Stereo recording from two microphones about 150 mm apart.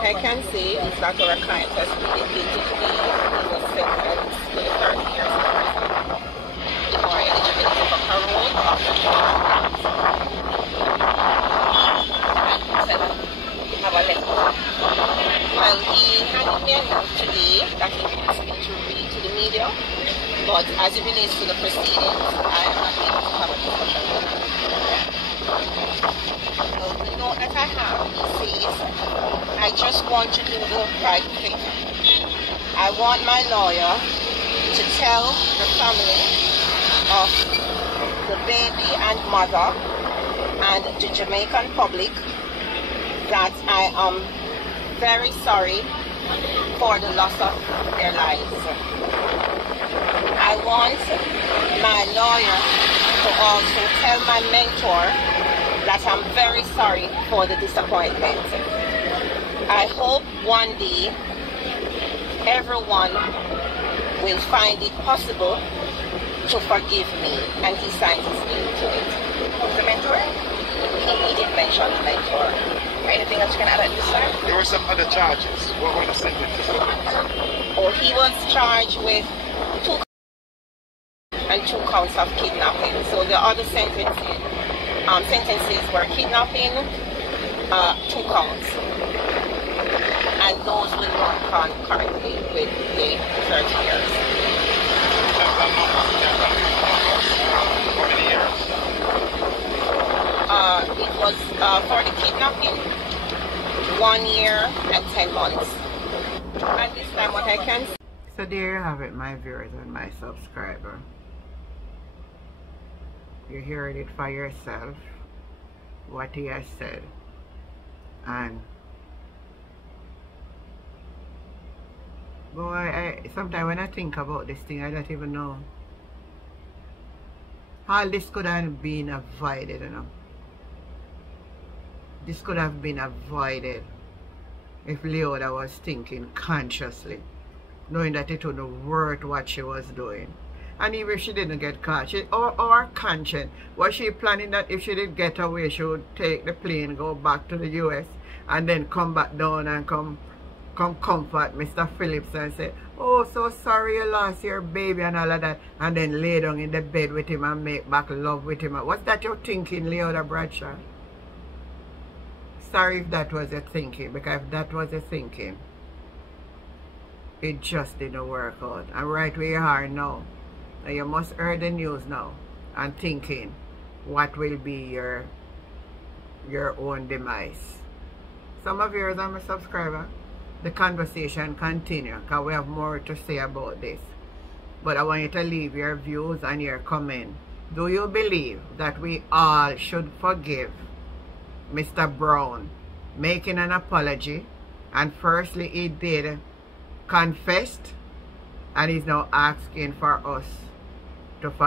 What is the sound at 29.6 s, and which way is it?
Speech, 20° left (ahead or behind).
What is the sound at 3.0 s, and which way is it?
Speech, 30° left (ahead or behind).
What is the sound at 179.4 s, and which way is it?
Speech, 10° right (ahead or behind).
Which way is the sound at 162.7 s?
15° right (ahead or behind).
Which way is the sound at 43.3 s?
15° left (ahead or behind).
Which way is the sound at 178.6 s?
15° right (ahead or behind).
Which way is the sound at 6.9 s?
25° left (ahead or behind).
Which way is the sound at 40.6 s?
15° left (ahead or behind).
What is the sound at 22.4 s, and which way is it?
Vehicle, 25° left (ahead or behind).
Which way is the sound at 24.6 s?
25° left (ahead or behind).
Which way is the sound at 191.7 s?
10° right (ahead or behind).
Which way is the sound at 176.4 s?
15° right (ahead or behind).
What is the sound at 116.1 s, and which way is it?
Speech, 10° right (ahead or behind).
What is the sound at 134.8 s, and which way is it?
Speech, 10° right (ahead or behind).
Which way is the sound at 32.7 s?
20° left (ahead or behind).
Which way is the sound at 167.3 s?
15° right (ahead or behind).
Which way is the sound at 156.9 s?
10° right (ahead or behind).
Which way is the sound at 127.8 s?
10° right (ahead or behind).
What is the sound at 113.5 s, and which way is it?
Speech, 10° right (ahead or behind).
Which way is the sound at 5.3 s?
30° left (ahead or behind).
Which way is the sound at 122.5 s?
10° right (ahead or behind).